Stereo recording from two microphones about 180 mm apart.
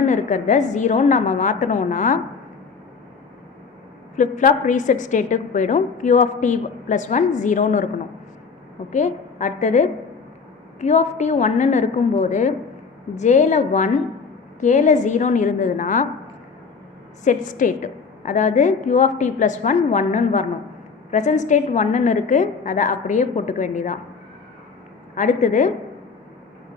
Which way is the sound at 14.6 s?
45° left (ahead or behind).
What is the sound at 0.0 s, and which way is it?
A woman's voice, 40° left (ahead or behind).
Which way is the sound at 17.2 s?
45° left (ahead or behind).